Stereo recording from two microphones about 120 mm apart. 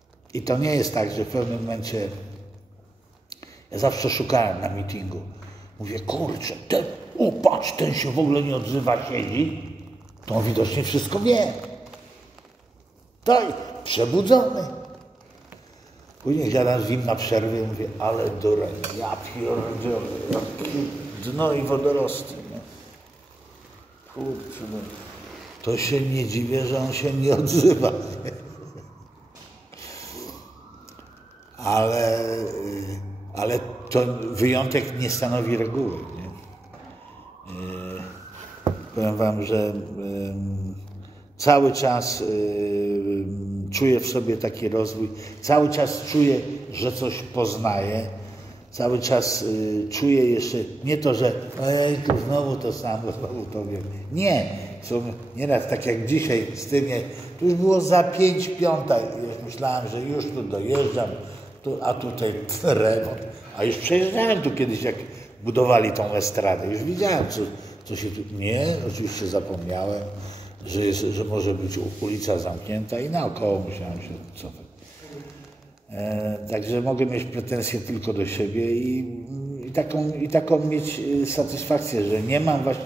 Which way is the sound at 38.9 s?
25° left (ahead or behind).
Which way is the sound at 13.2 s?
35° left (ahead or behind).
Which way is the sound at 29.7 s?
25° left (ahead or behind).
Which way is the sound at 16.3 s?
30° left (ahead or behind).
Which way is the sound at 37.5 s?
15° left (ahead or behind).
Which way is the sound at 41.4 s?
25° left (ahead or behind).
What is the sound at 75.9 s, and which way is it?
A man's voice, 20° left (ahead or behind).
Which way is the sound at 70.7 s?
35° left (ahead or behind).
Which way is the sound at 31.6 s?
25° left (ahead or behind).